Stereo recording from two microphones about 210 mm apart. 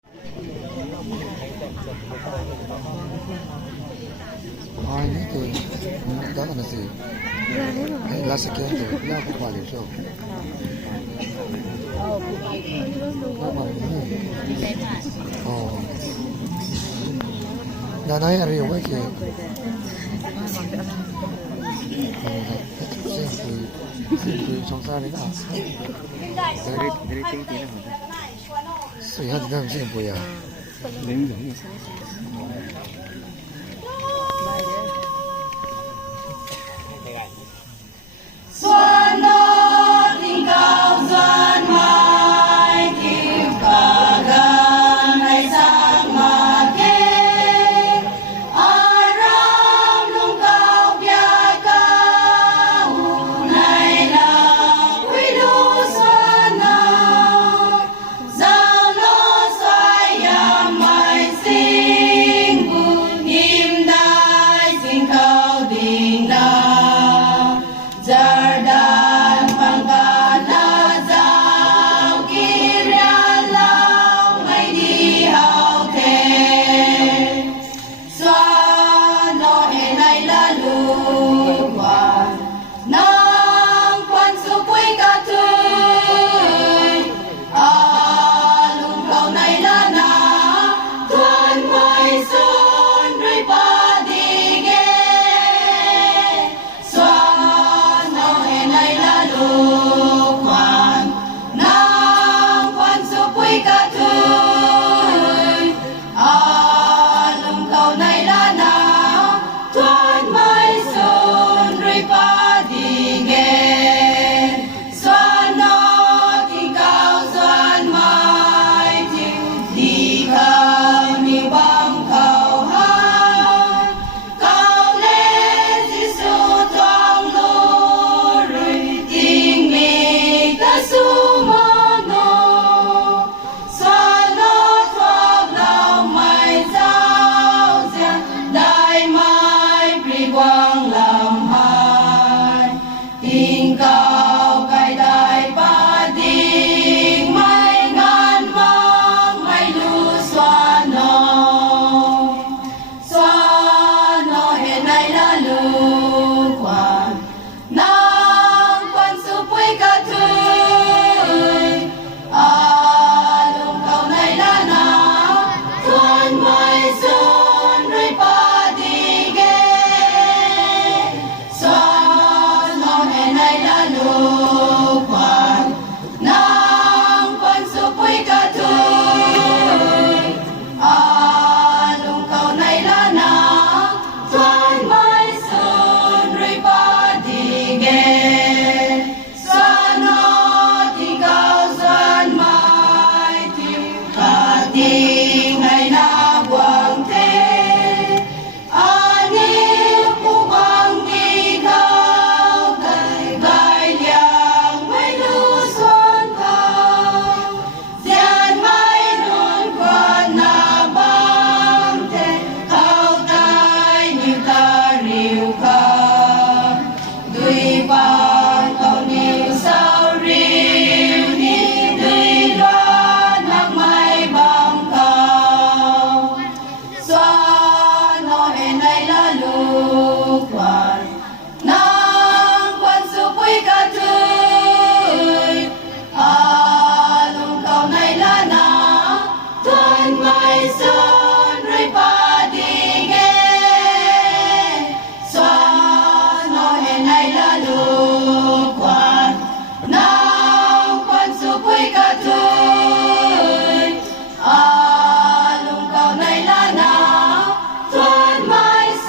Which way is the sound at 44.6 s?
45° right (ahead or behind).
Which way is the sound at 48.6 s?
45° right (ahead or behind).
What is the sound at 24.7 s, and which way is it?
Speech, 40° right (ahead or behind).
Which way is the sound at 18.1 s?
40° right (ahead or behind).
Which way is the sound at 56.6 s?
45° right (ahead or behind).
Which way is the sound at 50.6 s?
45° right (ahead or behind).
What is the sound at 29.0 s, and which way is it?
Speech, 45° right (ahead or behind).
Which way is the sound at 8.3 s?
45° right (ahead or behind).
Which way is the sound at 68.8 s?
45° right (ahead or behind).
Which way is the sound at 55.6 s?
45° right (ahead or behind).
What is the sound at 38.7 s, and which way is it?
Choir, 40° right (ahead or behind).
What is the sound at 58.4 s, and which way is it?
Choir, 45° right (ahead or behind).